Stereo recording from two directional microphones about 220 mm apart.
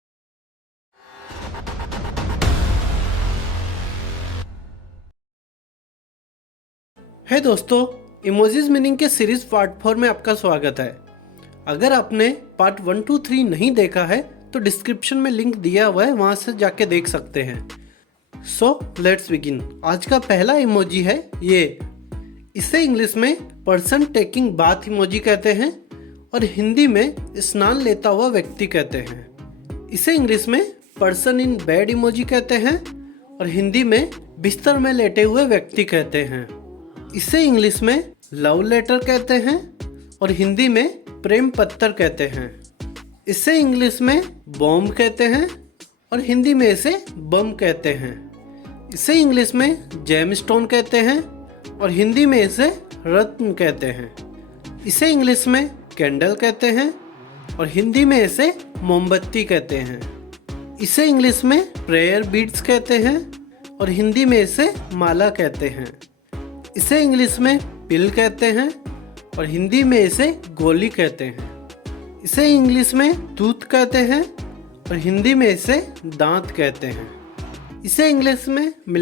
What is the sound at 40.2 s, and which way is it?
A woman's voice, 45° left (ahead or behind).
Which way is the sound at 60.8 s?
50° left (ahead or behind).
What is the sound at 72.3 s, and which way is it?
Speech, 50° left (ahead or behind).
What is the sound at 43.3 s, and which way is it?
A woman's voice, 45° left (ahead or behind).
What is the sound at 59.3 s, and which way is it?
Speech, 45° left (ahead or behind).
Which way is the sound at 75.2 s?
45° left (ahead or behind).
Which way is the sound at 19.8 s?
45° left (ahead or behind).